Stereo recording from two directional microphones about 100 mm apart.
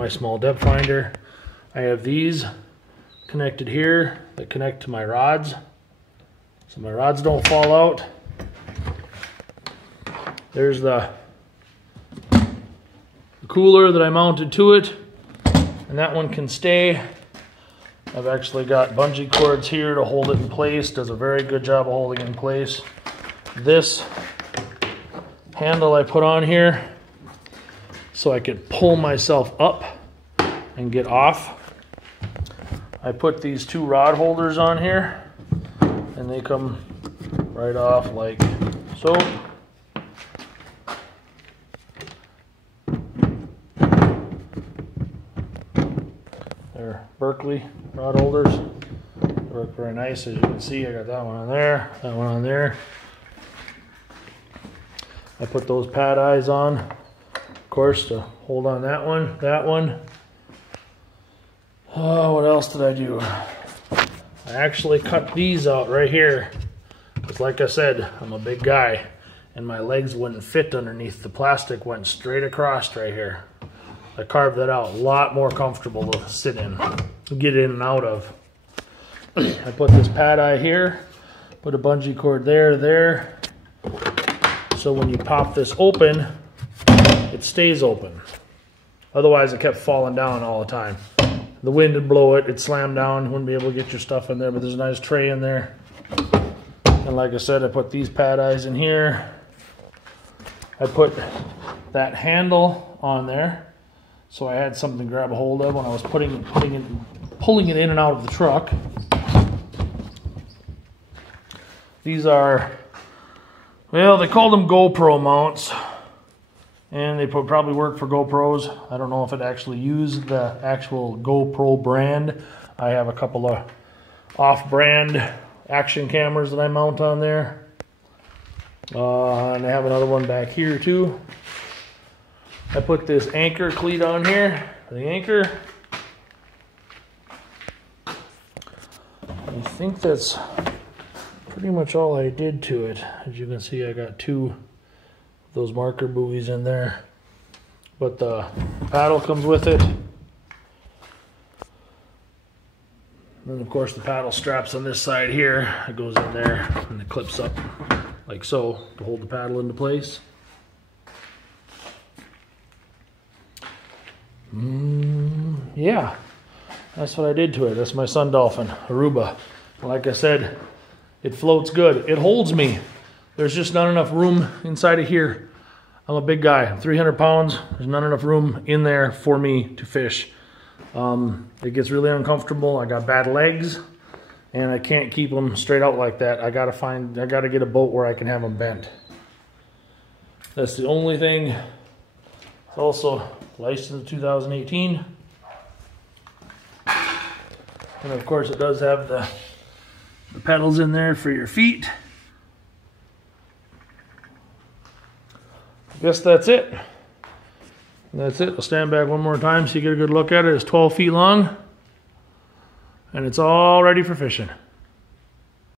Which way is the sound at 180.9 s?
15° left (ahead or behind).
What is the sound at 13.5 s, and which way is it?
Speech, 55° left (ahead or behind).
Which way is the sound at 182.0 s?
35° left (ahead or behind).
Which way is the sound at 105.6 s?
65° left (ahead or behind).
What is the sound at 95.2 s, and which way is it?
Speech, 65° left (ahead or behind).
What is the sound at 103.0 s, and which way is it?
Speech, 55° left (ahead or behind).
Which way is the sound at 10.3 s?
30° left (ahead or behind).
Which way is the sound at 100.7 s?
30° left (ahead or behind).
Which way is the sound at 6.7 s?
20° left (ahead or behind).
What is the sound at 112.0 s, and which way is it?
Speech, 25° left (ahead or behind).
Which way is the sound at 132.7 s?
25° left (ahead or behind).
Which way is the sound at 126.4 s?
30° left (ahead or behind).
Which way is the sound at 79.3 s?
45° left (ahead or behind).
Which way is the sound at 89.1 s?
35° left (ahead or behind).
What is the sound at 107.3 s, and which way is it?
Speech, 50° left (ahead or behind).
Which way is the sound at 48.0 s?
40° left (ahead or behind).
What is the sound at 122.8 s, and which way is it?
Speech, 15° left (ahead or behind).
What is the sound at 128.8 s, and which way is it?
Speech, 20° left (ahead or behind).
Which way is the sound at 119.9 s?
5° left (ahead or behind).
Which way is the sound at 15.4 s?
35° left (ahead or behind).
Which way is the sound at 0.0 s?
15° left (ahead or behind).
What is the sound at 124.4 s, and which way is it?
Speech, 30° left (ahead or behind).